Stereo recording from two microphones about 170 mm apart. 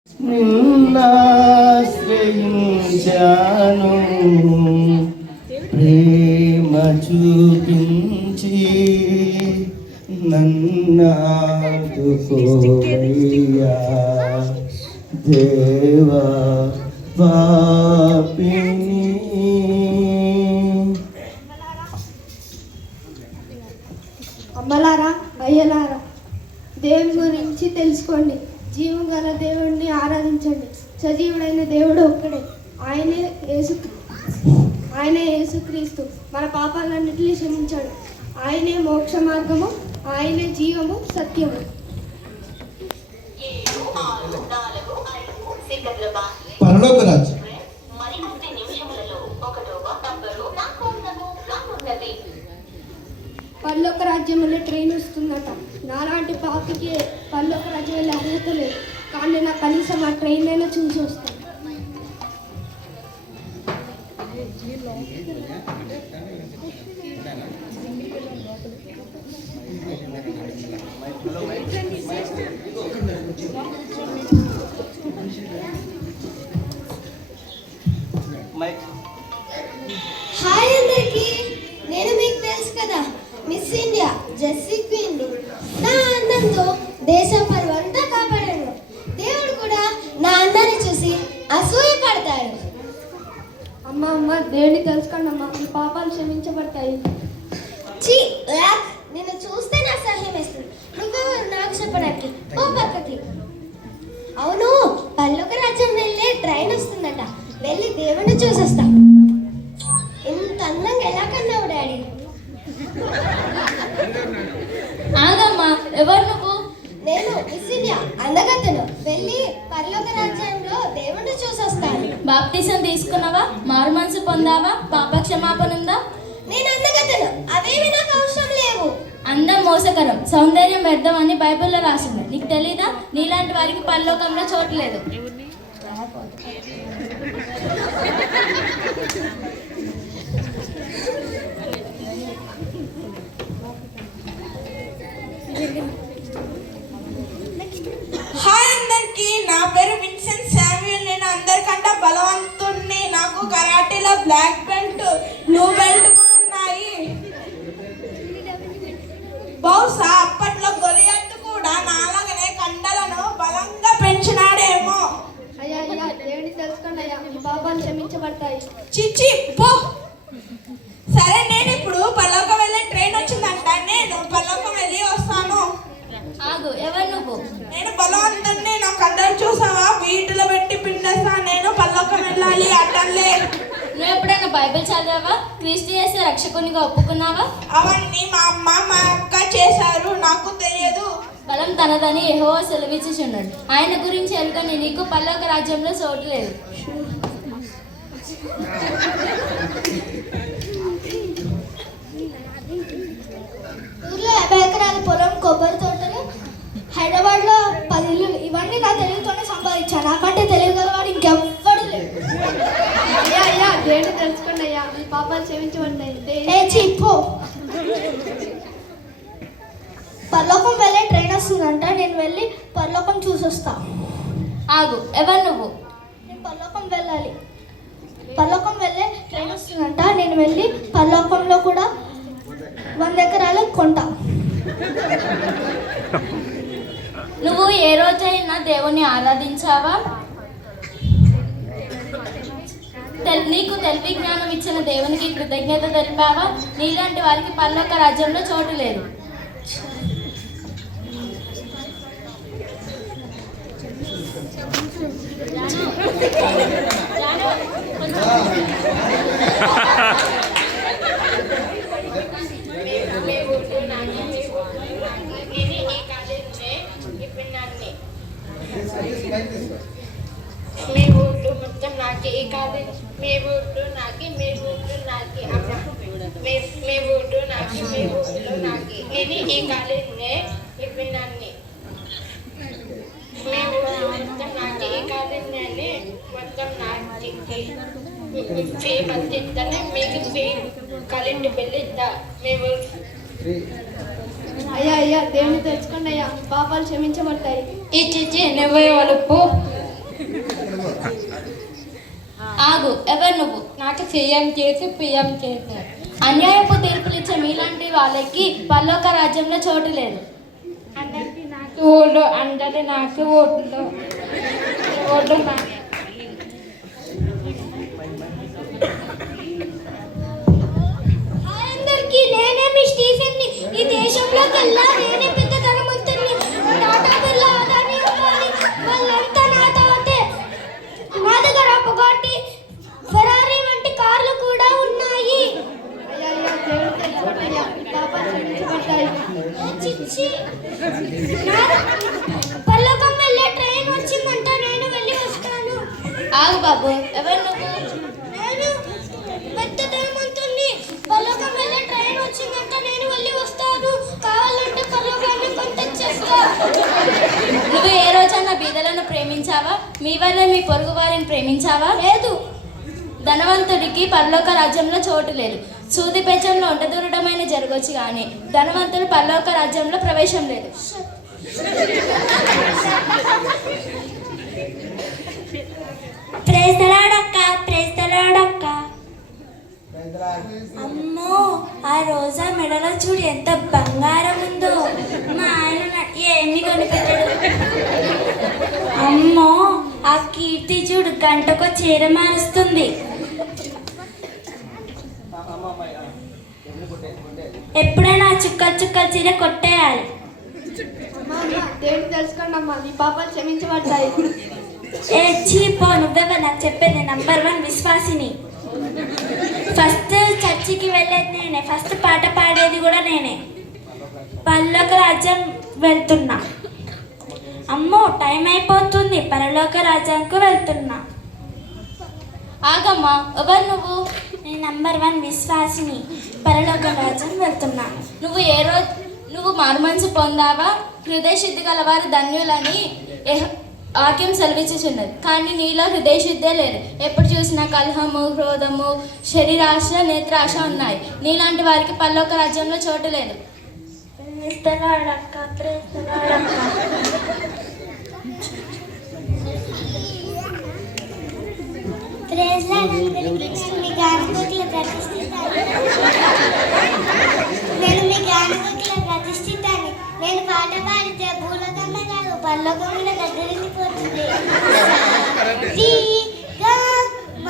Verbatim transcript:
నిన్నాశ్రయించాను ప్రేమ చూపించి నన్నాదుకోవయ్యా దేవా పాపిని. అమ్మలారా అయ్యలారా దేవుని గురించి తెలుసుకోండి. జీవం గల దేవుడిని ఆరాధించండి. సజీవుడైన దేవుడు ఒక్కడే, ఆయనే యేసు ఆయనే యేసుక్రీస్తు. మన పాపాలన్నింటినీ క్షమించాడు. ఆయనే మోక్ష మార్గము, ఆయనే జీవము, సత్యము. పరలోక రాజ్యం పరలోక రాజ్యంలో ట్రైన్ వస్తుందట. నాలాంటి పాపికి పరలోక రాజ్యం వెళ్ళే అర్హత లేదు, కానీ నా కనీసం ఆ ట్రైన్ అయినా చూసి వస్తాను. హాయ్ అందరికి, నేను మీకు తెలుసు కదా, మిస్ ఇండియా జెస్సీ క్వీన్. నా అందంతో దేశం పరువంతా కాపాడాను. దేవుడు కూడా నా అందాన్ని చూసి అసూయ పడతాడు. అమ్మ అమ్మ దేవుడిని తెలుసుకోండి అమ్మ, మీ పాపాలు క్షమించబడతాయి. చీ, నిన్ను చూస్తే నా సహాయం వేస్తుంది. నువ్వెవరు నాకు చెప్పడానికి? ఓ పక్కకి. అవును, పరలోక రాజ్యం వెళ్ళే ట్రైన్ వస్తుందట. వెళ్ళి దేవుడిని చూసొస్తా. ఇంత అందంగా ఎలా కన్నావు డాడీ? ఆగమ్మా, ఎవరు నువ్వు? నేను మిస్ ఇండియా అందగత్తెను. వెళ్ళి పరలోక రాజ్యంలో దేవుడిని చూసొస్తాను. బాప్తిసం తీసుకున్నావా? మారు మనసు పొందావా? పాప క్షమాపణ ఉందా? నేను అందగత్తెను, అవేవి నాకు అవసరం లేవు. అందం మోసకరం, సౌందర్యం వ్యర్థం అని బైబిల్లో రాసింది. నీకు తెలీదా? నీలాంటి వారికి పరలోకంలో చోటు లేదు. హాయ్ అందరికి, నా పేరు విన్సెంట్ శామ్యూల్. నేను అందరికంటే బలవంతుడిని. నాకు కరాటేలో బ్లాక్ బెల్ట్, బ్లూ బెల్ట్ కూడా ఉన్నాయి. బహుశా అప్పట్లో గొలియాతు కూడా నాలాగనే కండలను బలంగా పెంచినాడేమో. అయ్యా అయ్యా దేవుని తెలుసుకోండి అయ్యా, మీ పాపాలు క్షమించబడతాయి. చిచ్చి పో. సరే, నేను ఇప్పుడు పరలోకం వెళ్ళే ట్రైన్ వచ్చిందంట. నేను పరలోకం వెళ్ళి వస్తాను. ఆగు, ఎవరు నువ్వు? నేను బలవంతుడిని. నా కండలు చూసావా? వీటిలో పెట్టి పిండేస్తా. నేను పరలోకం వెళ్ళాలి. అడ్డంలే. నువ్వు ఎప్పుడైనా బైబిల్ చదివావా? క్రీస్తు యేసు రక్షకునిగా ఒప్పుకున్నావా? అవన్నీ మా అమ్మ మా అక్క చేశారు, నాకు తెలియదు. బలం తనదని యెహోవా సెలవిచ్చుచున్నాడు. ఆయన గురించి ఎరుగని నీకు పరలోక రాజ్యంలో చోటు లేదు. ఊర్లో యాభై ఎకరాల పొలం, కొబ్బరి తోటలు, హైదరాబాద్ లో పది ఇల్లు, ఇవన్నీ నా తెలుగుతోనే సంపాదించాను. నాకంటే తెలుగు గలవాడు ఇంకెవ్వడు లేడు. అయ్యా అయ్యా దేవుని తెలుసుకోండి అయ్యా, మీ పాపాలు క్షమించబడ్డాయి. పరలోకం వెళ్ళే ట్రైన్ వస్తుందంట. నేను వెళ్ళి పరలోకం చూసొస్తా. ఆగు, ఎవరు నువ్వు? నేను పరలోకం వెళ్ళాలి. పరలోకం వెళ్ళే ట్రైన్ వస్తుందంట. నేను వెళ్ళి పరలోకంలో కూడా వంద ఎకరాలు కొంటా. నువ్వు ఏ రోజైనా దేవుని ఆరాధించావా? నీకు తెలివి జ్ఞానం ఇచ్చిన దేవునికి కృతజ్ఞత తెలిపావా? నీలాంటి వారికి పరలోక రాజ్యంలో చోటు లేదు. మీ ఊళ్ళు మొత్తం నాకే ఈ కాదు మీ ఊళ్ళు నాకే మీ ఊళ్ళు నాకే మీ ఊళ్ళు నాకే మీ ఊళ్ళో నాకే నేను ఈ కాలేజీనే ఇప్పినాన్ని మీ ఊళ్ళు మొత్తం నాకే ఈ కాలేజీనే మొత్తం నాకే ఫీ మంది ఇస్తానే మీకు ఫీ కరెంటు బిల్లు ఇస్తా మీ ఊళ్ళు. అయ్యా అయ్యా దేవుని తెచ్చుకోండి అయ్యా, పాపాలు క్షమించబడతాయి. ఇచ్చి నువ్వే వలుపు ఆగు. ఎవరు నువ్వు? నాకు సీఎం చేసి పిఎం చేశారు. అన్యాయపు తీర్పులు ఇచ్చే మీలాంటి వాళ్ళకి పరలోక రాజ్యంలో చోటు లేదు. అందరికి నాకు ఓట్లు, అందరి నాకు ఓట్లు ఓట్లు నేనే మీ స్టీఫెన్ని. ఈ దేశంలోకి వెళ్ళా నేనే పెద్ద ధనవంతుని. టాటా బిర్లా, అదాని, అంబానీ వాళ్ళంతా నా తర్వాతే. నా దగ్గర పొగాటి, ఫెరారీ వంటి కార్లు కూడా ఉన్నాయి. పల్లకం వెళ్ళే ట్రైన్ వచ్చిందంట, నేను వెళ్ళి వస్తాను. ఆగు బాబు, ఎవరు నువ్వు? నేను పెద్ద ధనవంతుని. పల్లకం వెళ్ళే ట్రైన్ వచ్చిందంట, నేను వెళ్ళి వస్తాను. కావాలంటే పల్లకాన్ని కాంటాక్ట్ చేస్తా. నువ్వు ఏ రోజన్నా బీదలను ప్రేమించావా? మీ వల్ల మీ పొరుగు వారిని ప్రేమించావా? లేదు. ధనవంతుడికి పరలోక రాజ్యంలో చోటు లేదు. సూది బెజ్జంలో ఉంట దూరడమైన జరగవచ్చు, కానీ ధనవంతుడు పరలోక రాజ్యంలో ప్రవేశం లేదు. ప్రేస్తలాడక్క ప్రేస్తలాడక్క. అమ్మో, ఆ రోజా మెడలో చూడు ఎంత బంగారం ఉందో. మా ఆయన ఏమి కొనిపెట్టాడు. అమ్మో, ఆ కీర్తి చూడు గంటకో చీర మారుస్తుంది. ఎప్పుడైనా చుక్కలు చుక్కలు చీర కొట్టేయాలి. దేవుడు తెలుసుకోండి అమ్మా, నీ పాపాలు క్షమించబడతాయి. ఏ చీపో, నువ్వెవరు నాకు చెప్పేది? Number one విశ్వాసిని. ఫస్ట్ చర్చికి వెళ్ళేది నేనే, ఫస్ట్ పాట పాడేది కూడా నేనే. పరలోక రాజ్యం వెళ్తున్నా. అమ్మో, టైం అయిపోతుంది, పరలోక రాజ్యంకు వెళ్తున్నా. ఆగమ్మా, ఎవరు నువ్వు? నేను నంబర్ వన్ విశ్వాసిని, పరలోక రాజ్యం వెళ్తున్నా. నువ్వు ఏ రోజు నువ్వు మారుమనసు పొందావా? హృదయ శుద్ధి గల వారు ధన్యులని వాక్యం సెలవిచ్చుచున్నది. కానీ నీలో హృదయ శుద్ధే లేదు. ఎప్పుడు చూసినా కలహము, క్రోధము, శరీరాశ, నేత్రాశ ఉన్నాయి. నీలాంటి వారికి పరలోక రాజ్యంలో చోటు లేదు. నేను మీ గానుగలో ప్రతిష్ఠితాన్ని. నేను పాట పాడితే భూలోకమ్మ కాదు పరలోకం దగ్గరికి పోతుంది.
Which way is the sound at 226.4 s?
30° right (ahead or behind).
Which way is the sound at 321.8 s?
35° right (ahead or behind).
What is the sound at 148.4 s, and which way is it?
Child singing, 35° right (ahead or behind).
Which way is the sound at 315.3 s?
35° right (ahead or behind).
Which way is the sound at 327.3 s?
35° right (ahead or behind).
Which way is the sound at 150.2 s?
30° right (ahead or behind).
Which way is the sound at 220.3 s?
30° right (ahead or behind).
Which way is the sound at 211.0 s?
30° right (ahead or behind).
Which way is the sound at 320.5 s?
35° right (ahead or behind).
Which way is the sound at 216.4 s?
30° right (ahead or behind).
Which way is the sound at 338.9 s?
35° right (ahead or behind).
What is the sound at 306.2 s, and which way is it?
A woman's voice, 30° right (ahead or behind).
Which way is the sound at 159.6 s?
30° right (ahead or behind).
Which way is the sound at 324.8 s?
35° right (ahead or behind).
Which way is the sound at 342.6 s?
35° right (ahead or behind).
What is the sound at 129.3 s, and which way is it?
A woman's voice, 35° right (ahead or behind).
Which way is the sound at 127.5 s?
30° right (ahead or behind).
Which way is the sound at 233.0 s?
30° right (ahead or behind).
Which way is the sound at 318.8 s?
10° right (ahead or behind).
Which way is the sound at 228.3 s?
30° right (ahead or behind).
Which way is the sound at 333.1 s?
35° right (ahead or behind).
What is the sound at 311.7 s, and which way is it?
A woman's voice, 30° right (ahead or behind).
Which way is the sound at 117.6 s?
25° right (ahead or behind).